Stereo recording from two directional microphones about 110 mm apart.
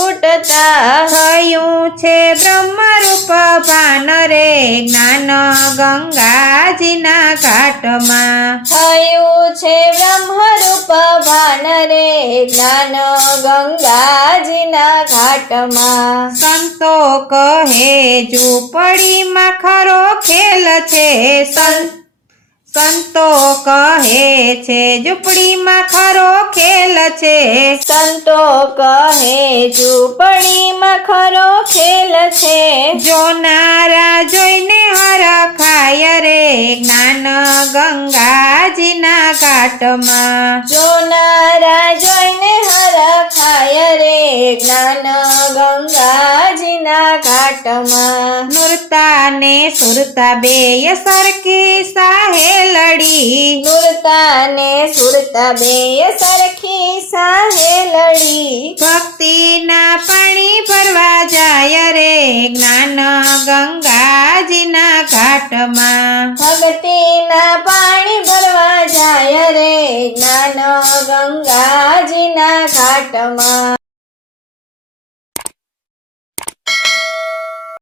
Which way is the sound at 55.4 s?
40° left (ahead or behind).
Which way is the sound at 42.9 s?
45° left (ahead or behind).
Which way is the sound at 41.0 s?
40° left (ahead or behind).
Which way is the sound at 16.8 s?
25° right (ahead or behind).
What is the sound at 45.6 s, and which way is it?
Female singing, 50° left (ahead or behind).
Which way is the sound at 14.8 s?
25° left (ahead or behind).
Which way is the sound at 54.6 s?
25° left (ahead or behind).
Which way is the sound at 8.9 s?
30° left (ahead or behind).